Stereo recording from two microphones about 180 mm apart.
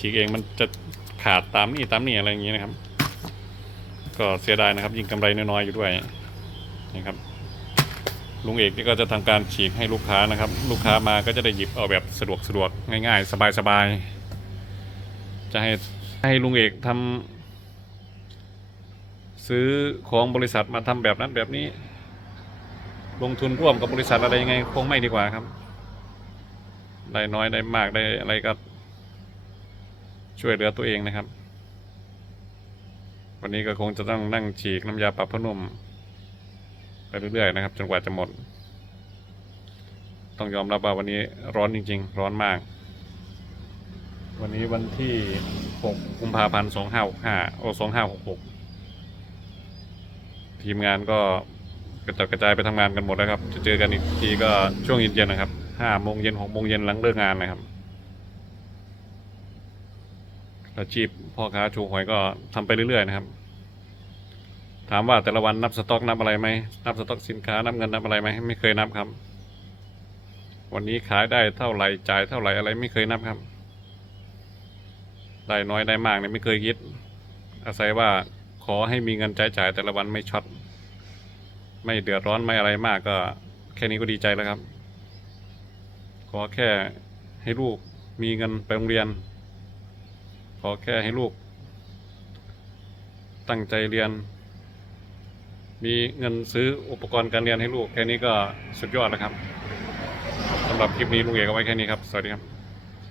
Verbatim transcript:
ฉีกเองมันจะขาดตามนี่ตามนี่อะไรอย่างนี้นะครับก็เสียดายนะครับยิ่งกำไรน้อยๆอยู่ด้วยนะครับลุงเอกนี่ก็จะทำการฉีกให้ลูกค้านะครับลูกค้ามาก็จะได้หยิบเอาแบบสะดวกสะดวกง่ายๆสบายๆจะให้ให้ลุงเอกทำซื้อของบริษัทมาทำแบบนั้นแบบนี้ลงทุนร่วมกับบริษัทอะไรยังไงคงไม่ดีกว่าครับได้น้อยได้มากได้อะไรก็ช่วยเหลือตัวเองนะครับวันนี้ก็คงจะต้องนั่งฉีกน้ำยาปรับผ้านุ่มไปเรื่อยๆนะครับจนกว่าจะหมดต้องยอมรับว่าวันนี้ร้อนจริงๆร้อนมากวันนี้วันที่หกกุมภาพันธ์สองห้าหกห้าโอสองห้าหกหกทีมงานก็กระจายกระจายไปทำงานกันหมดแล้วครับจะเจอกันอีกทีก็ช่วงเย็นๆนะครับห้าโมงเย็นหกโมงเย็นหลังเลิกงานนะครับอาชีพพ่อค้าชูหอยก็ทำไปเรื่อยๆนะครับถามว่าแต่ละวันนับสต็อกนับอะไรไหมนับสต็อกสินค้านับเงินนับอะไรไหมไม่เคยนับครับวันนี้ขายได้เท่าไหร่จ่ายเท่าไหร่อะไรไม่เคยนับครับได้น้อยได้มากเนี่ยไม่เคยคิดอาศัยว่าขอให้มีเงินจ่ายจ่ายแต่ละวันไม่ช็อตไม่เดือดร้อนไม่อะไรมากก็แค่นี้ก็ดีใจแล้วครับขอแค่ให้ลูกมีเงินไปโรงเรียนขอแค่ให้ลูกตั้งใจเรียนมีเงินซื้ออุปกรณ์การเรียนให้ลูกแค่นี้ก็สุดยอดแล้วครับสำหรับคลิปนี้ลุงเอกเอาไว้แค่นี้ครับสวัสดีครับ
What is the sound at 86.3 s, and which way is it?
Speech, 5° left (ahead or behind).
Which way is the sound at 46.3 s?
5° left (ahead or behind).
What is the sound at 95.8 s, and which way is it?
Speech, 5° left (ahead or behind).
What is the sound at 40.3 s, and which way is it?
Speech, 5° left (ahead or behind).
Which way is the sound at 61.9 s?
5° left (ahead or behind).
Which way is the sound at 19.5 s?
5° left (ahead or behind).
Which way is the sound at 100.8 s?
5° left (ahead or behind).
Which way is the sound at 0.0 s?
Centre (ahead or behind).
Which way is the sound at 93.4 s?
5° left (ahead or behind).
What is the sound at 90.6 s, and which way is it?
Speech, 5° left (ahead or behind).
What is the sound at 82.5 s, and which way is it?
Speech, centre (ahead or behind).